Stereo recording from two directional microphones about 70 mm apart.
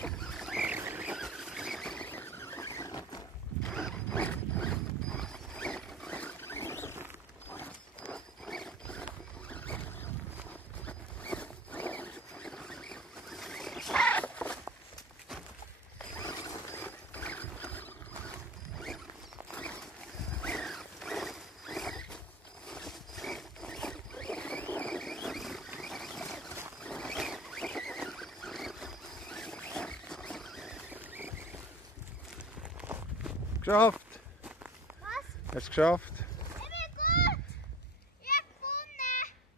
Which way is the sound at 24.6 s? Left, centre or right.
Left.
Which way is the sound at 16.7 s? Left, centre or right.
Left.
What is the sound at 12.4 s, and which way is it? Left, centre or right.
Vehicle, centre.